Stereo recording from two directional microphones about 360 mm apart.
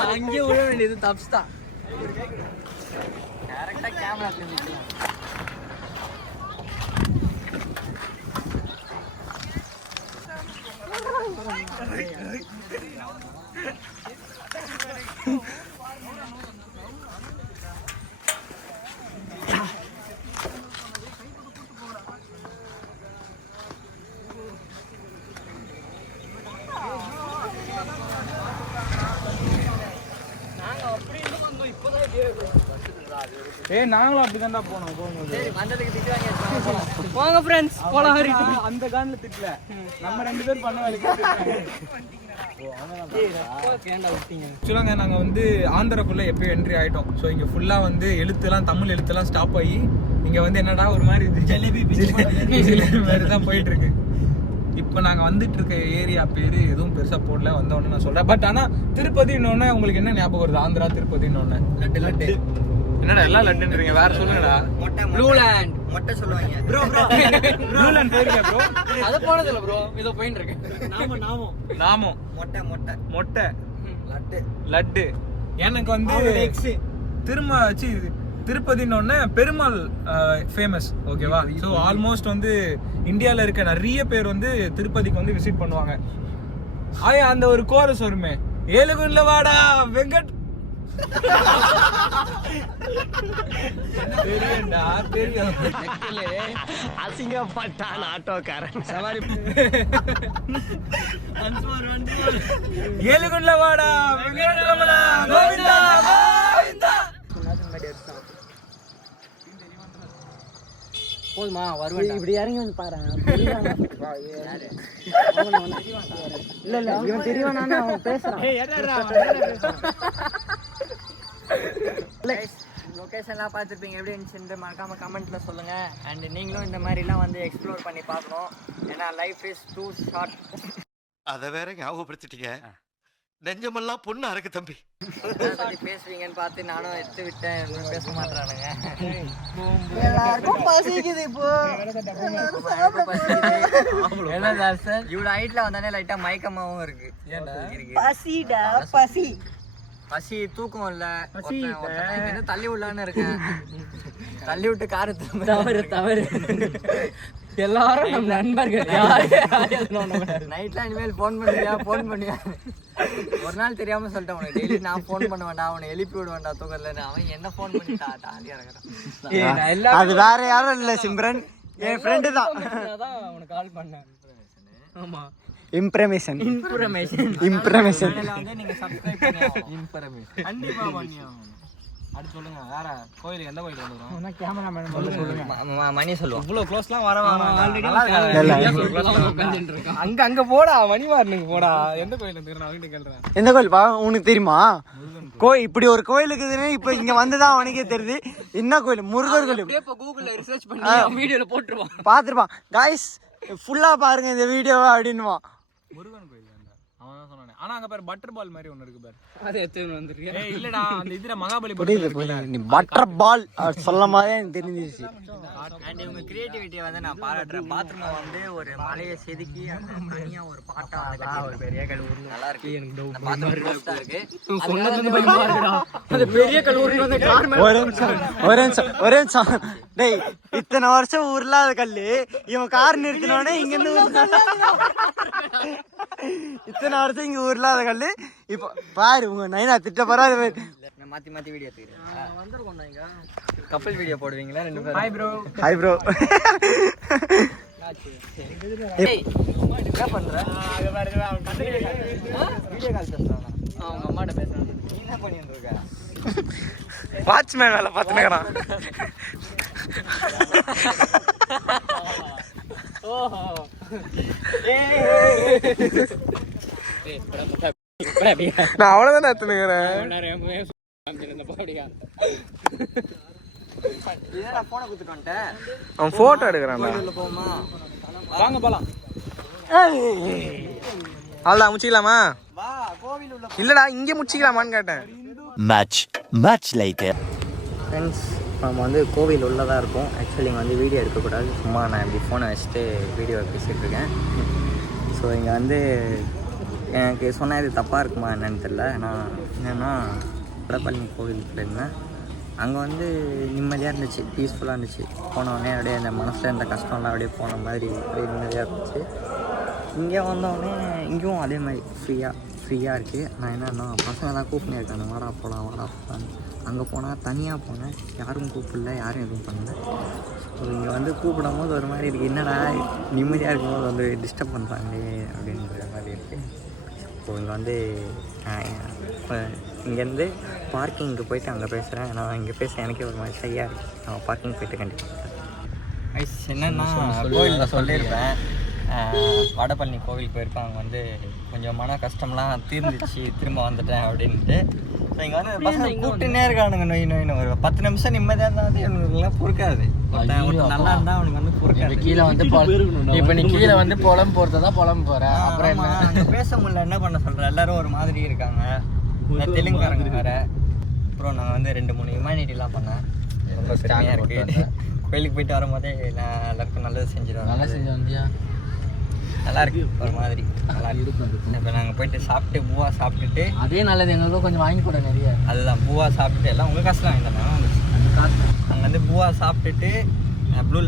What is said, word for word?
ಹಂಗೆ ಉಳಿಯೋಣ ಇದು ತಪ್ಸ್ತಾ ಕರೆಕ್ಟಾಗಿ ಕ್ಯಾಮ್ರಾ ಹಾಕ್ತೀನಿ ஏய் நாங்களும் அப்படி தான்டா போனோம் போகும்போது சரி வந்ததுக்கு திட்டு வாங்கி போலாம் போங்க फ्रेंड्स போலாம் ஹரி அந்த கான்ல திட்டல நம்ம ரெண்டு பேர் பண்ண வேலைக்கு ஓ அவங்கதான் ஏய் ரப்பா கேண்டா விட்டீங்க சொல்லுங்க நாங்க வந்து ஆந்திராக்குள்ள எப்போ என்ட்ரி ஆயிட்டோம் சோ இங்க ஃபுல்லா வந்து எழுத்துலாம் தமிழ் எழுத்துலாம் ஸ்டாப் ஆகி இங்க வந்து என்னடா ஒரு மாதிரி ஜலேபி ஜலேபி மாதிரி தான் போயிட்டு இருக்கு இப்போ நாங்கள் வந்துட்டு இருக்க ஏரியா பேர் எதுவும் பெருசாக போடல வந்தோன்னு நான் சொல்கிறேன் பட் ஆனால் திருப்பதின்னொன்னே உங்களுக்கு என்ன ஞாபகம் வருது ஆந்திரா திருப்பதின்னொன்னே லட்டு லட்டு என்னடா எல்லாம் லட்டுன்றீங்க வேற சொல்லுங்கடா ப்ளூ லேண்ட் மொட்டை சொல்லுவாங்க ப்ரோ ப்ரோ ப்ளூ லேண்ட் போயிருக்கேன் ப்ரோ அது போனது இல்லை ப்ரோ இதோ போயிட்டு இருக்கேன் நாமோ நாமோ நாமோ மொட்டை மொட்டை மொட்டை லட்டு லட்டு எனக்கு வந்து திரும்ப வச்சு திருப்பதின்னொன்னே பெருமாள் ஃபேமஸ் ஓகேவா ஸோ ஆல்மோஸ்ட் வந்து இந்தியாவில் இருக்க நிறைய பேர் வந்து திருப்பதிக்கு வந்து விசிட் பண்ணுவாங்க ஆயா அந்த ஒரு கோரஸ் வருமே ஏழுகுள்ள வாடா வெங்கட் தெரியும்டா தெரியும் அசிங்கப்பட்டான் ஆட்டோக்காரன் சவாரி ஏழுகுள்ள வாடா வெங்கட் ரமணா கோவிந்தா கோவிந்தா போதுமா வருவேன் இப்படி இறங்கி வந்து பாரு இல்ல இல்ல இவன் தெரியவானா அவன் பேசுறான் லொகேஷன்லாம் பார்த்துருப்பீங்க எப்படி இருந்துச்சுன்னு மறக்காம கமெண்ட்ல சொல்லுங்க அண்ட் நீங்களும் இந்த மாதிரிலாம் வந்து எக்ஸ்ப்ளோர் பண்ணி பார்க்கணும் ஏன்னா லைஃப் இஸ் டூ ஷார்ட் அதை வேற ஞாபகப்படுத்திட்டீங்க நெஞ்சமெல்லாம் பொண்ணு அறக்கு தம்பி பேசுவீங்கன்னு பார்த்து நானும் எடுத்து விட்டேன் பேச மாட்டானுங்க எல்லாருக்கும் பசிக்குது இப்போ இவ்வளவு ஹைட்ல வந்தானே லைட்டா மயக்கமாவும் இருக்கு பசிடா பசி பசி தூக்கம் இல்ல தள்ளி விடலான்னு இருக்கேன் தள்ளி விட்டு காரு தவறு தவறு எல்லாரும் நம்ம நண்பர்கள் நைட்லாம் இனிமேல் ஃபோன் பண்ணியா ஃபோன் பண்ணியா ஒரு நாள் தெரியாம சொல்லிட்டேன் உனக்கு டெய்லி நான் ஃபோன் பண்ண வேண்டாம் அவனை எழுப்பி விட வேண்டாம் தூக்கல அவன் என்ன ஃபோன் பண்ணிட்டா தாலியா இருக்கிறான் அது வேற யாரும் இல்ல சிம்ரன் என் ஃப்ரெண்டு தான் உனக்கு கால் பண்ணேன் ஆமா இன்ஃபர்மேஷன் இன்ஃபர்மேஷன் இன்ஃபர்மேஷன் வந்து நீங்க சப்ஸ்கிரைப் பண்ணி இன்ஃபர்மேஷன் கண்டிப்பா பண்ணியா அடுத்து சொல்லுங்க வேற கோயிலுக்கு எந்த கோயிலுக்கு வந்துறோம் நான் கேமராமேன் சொல்லுங்க மணி சொல்லுங்க இவ்ளோ க்ளோஸ்லாம் வர ஆல்ரெடி அங்க அங்க போடா மணி வாரனுக்கு போடா எந்த கோயில் வந்துறேன் அவங்கிட்ட கேக்குறேன் எந்த கோயில் பா உங்களுக்கு தெரியுமா கோயில் இப்படி ஒரு கோயில் இருக்குதுன்னு இப்ப இங்க வந்ததான் அவனுக்கே தெரியுது என்ன கோயில் முருகர் கோயில் இப்ப கூகுள்ல ரிசர்ச் பண்ணி வீடியோல போட்டுருவான் பாத்துருப்பான் गाइस ஃபுல்லா பாருங்க இந்த வீடியோவை அப்படின்னுவான் முருகன் கோயில் அவன் தான் சொன்னானே. ஆனா அங்க பாரு பட்டர் பால் மாதிரி ஒன்னு இருக்கு பாரு. அது எடுத்து வந்துறியா? ஏய் இல்லடா அந்த இதுல மகாபலிபுரம் நீ பட்டர் பால் சொல்லமாவே எனக்கு தெரிஞ்சிருச்சு. அண்ட் இவங்க கிரியேட்டிவிட்டியை வந்து நான் பாராட்டுறேன். பாத்ரூம் வந்து ஒரு மலையை செதுக்கி அந்த தனியா ஒரு பாட்டா வந்து கட்டி ஒரு பெரிய கல்லூரி நல்லா இருக்கு. எனக்கு டவுட் பாத்ரூம் பெஸ்டா இருக்கு. சொன்னது பயமா இருக்குடா. அந்த பெரிய கல்லூரி வந்து கார் மேல ஒரே நிமிஷம் ஒரே நிமிஷம் ஒரே நிமிஷம் டேய் இத்தனை வருஷம் ஊர்லாத கல்லு இவன் கார் நிறுத்தினோடனே இங்க இருந்து இத்தனை வருஷம் இங்க ஊர்லாத கல்லு இப்ப பாரு உங்க நைனா திட்ட பராது. நான் மாத்தி மாத்தி வீடியோ எடுத்துக்கிறேன். வந்திருக்கோம் இங்க கப்பல் வீடியோ போடுவீங்களா ரெண்டு பேரும்? Hi bro. Hi bro. ஏய் என்ன பண்ற? அங்க பாருங்க அவன் கட்டல வீடியோ கால் பேசுறானா? அவங்க அம்மாட்ட பேசுறான். நீ என்ன பண்ணிட்டு இருக்க? வாட்ச்மேன் வேலை பார்த்துக்கிறான். ஓஹோ நான் அவ்வளவுதான் எத்துனுக்கிறேன். அவன் போட்டோ எடுக்கிறான். வாங்க போலாம். அவ்வளோதான் முடிச்சிக்கலாமா? இல்லடா இங்கே முடிச்சிக்கலாமான்னு கேட்டேன். மச் மச் லைட்டர் ஃப்ரெண்ட்ஸ் நம்ம வந்து கோவில் உள்ளதாக இருக்கும். ஆக்சுவலி இங்கே வந்து வீடியோ எடுக்கக்கூடாது. சும்மா நான் இப்படி ஃபோனை வச்சுட்டு வீடியோ பேசிகிட்டு இருக்கேன். ஸோ இங்கே வந்து எனக்கு சொன்னால் இது தப்பாக இருக்குமா என்னன்னு தெரில. நான் என்னென்னா வடபழனி கோவிலுக்கு இருந்தேன். அங்கே வந்து நிம்மதியாக இருந்துச்சு, பீஸ்ஃபுல்லாக இருந்துச்சு. போனோடனே அப்படியே அந்த மனசில் இருந்த கஷ்டம்லாம் அப்படியே போன மாதிரி அப்படியே நிம்மதியாக இருந்துச்சு. இங்கே வந்தோடனே இங்கேயும் அதே மாதிரி ஃப்ரீயாக ஃப்ரீயாக இருக்குது. நான் என்னன்னா பசங்கள்லாம் கூப்பிட்டு இருக்காங்க வாடா போகலாம் வாடா போகலான்னு. அங்கே போனால் தனியாக போனேன், யாரும் கூப்பிடல, யாரும் எதுவும் பண்ணல. ஸோ இங்கே வந்து கூப்பிடும் போது ஒரு மாதிரி இருக்குது, என்னடா நிம்மதியாக இருக்கும்போது வந்து டிஸ்டர்ப் பண்ணுறாங்களே அப்படின்ற மாதிரி இருக்குது. ஸோ இங்கே வந்து இங்கேருந்து பார்க்கிங்க்கு போயிட்டு அங்கே பேசுகிறேன். நான் இங்கே பேச எனக்கே ஒரு மாதிரி சரியாக இருக்குது. நான் பார்க்கிங் போயிட்டு கண்டிப்பாக ஐஸ் என்னென்னா கோயிலில் சொல்லியிருப்பேன். வடபழனி கோவில் போயிருக்கோம். அங்கே வந்து கொஞ்சம் மன கஷ்டம்லாம் தீர்ந்துச்சு, திரும்ப வந்துட்டேன் அப்படின்ட்டு. ஸோ இங்கே வந்து பசங்க கூப்பிட்டுனே இருக்கானுங்க நோய் நோயின்னு. ஒரு பத்து நிமிஷம் நிம்மதியாக இருந்தால் இவனுக்குலாம் பொறுக்காது. நல்லா இருந்தால் அவனுக்கு வந்து பொறுக்காது. கீழே வந்து இப்போ நீ கீழே வந்து புலம் போகிறது தான் புலம் போகிறேன். அப்புறம் என்ன பேச முடியல, என்ன பண்ண சொல்கிறேன். எல்லோரும் ஒரு மாதிரி இருக்காங்க. தெலுங்குக்காரங்க வேறு. அப்புறம் நாங்கள் வந்து ரெண்டு மூணு ஹியூமனிட்டிலாம் பண்ணேன். ரொம்ப பெருமையாக இருக்குது. கோயிலுக்கு போயிட்டு வரும்போதே நான் எல்லாருக்கும் நல்லது செஞ்சிடுவேன். நல்லா செஞ்சு வந்தியா? நல்லா இருக்கு ஒரு மாதிரி நல்லா இருக்கும். இப்போ நாங்கள் போயிட்டு சாப்பிட்டு பூவா சாப்பிட்டுட்டு அதே நல்லது எங்களுக்கும் கொஞ்சம் வாங்கி கூட நிறைய. அதுதான் பூவா சாப்பிட்டுட்டு எல்லாம் உங்கள் காசுலாம் வாங்கிட்டேன். அந்த காசு அங்கே வந்து பூவா சாப்பிட்டுட்டு ப்ளூ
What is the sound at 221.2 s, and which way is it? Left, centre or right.
Speech, centre.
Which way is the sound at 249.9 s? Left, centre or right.
Centre.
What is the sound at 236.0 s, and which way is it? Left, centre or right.
Speech, centre.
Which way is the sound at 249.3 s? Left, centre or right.
Centre.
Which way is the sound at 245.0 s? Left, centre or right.
Centre.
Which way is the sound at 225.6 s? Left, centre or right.
Centre.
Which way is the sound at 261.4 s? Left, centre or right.
Centre.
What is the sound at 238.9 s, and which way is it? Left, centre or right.
Speech, centre.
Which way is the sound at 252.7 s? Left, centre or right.
Centre.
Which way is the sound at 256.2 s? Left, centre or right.
Centre.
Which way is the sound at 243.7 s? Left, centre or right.
Centre.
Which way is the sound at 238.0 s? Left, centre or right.
Centre.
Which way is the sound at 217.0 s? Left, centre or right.
Right.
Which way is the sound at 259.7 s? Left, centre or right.
Centre.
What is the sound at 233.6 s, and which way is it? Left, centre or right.
Speech, left.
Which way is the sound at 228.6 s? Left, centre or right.
Centre.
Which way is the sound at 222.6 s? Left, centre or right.
Right.